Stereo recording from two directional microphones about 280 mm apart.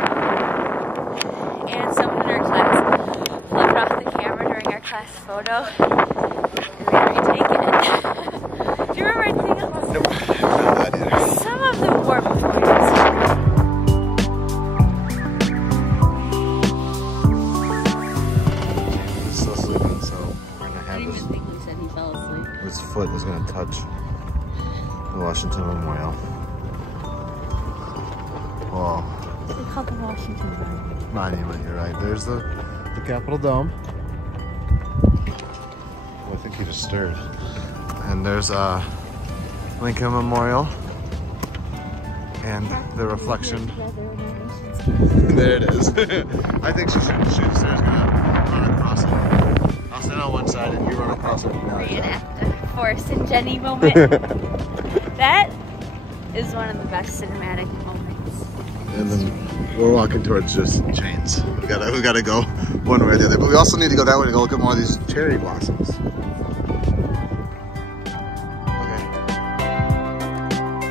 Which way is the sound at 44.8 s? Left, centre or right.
Centre.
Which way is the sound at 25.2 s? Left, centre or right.
Centre.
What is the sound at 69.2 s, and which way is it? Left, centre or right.
Music, centre.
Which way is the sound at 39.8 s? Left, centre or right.
Centre.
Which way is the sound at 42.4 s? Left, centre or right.
Centre.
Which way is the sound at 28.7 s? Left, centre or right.
Centre.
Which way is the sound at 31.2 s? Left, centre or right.
Centre.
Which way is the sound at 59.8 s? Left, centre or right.
Centre.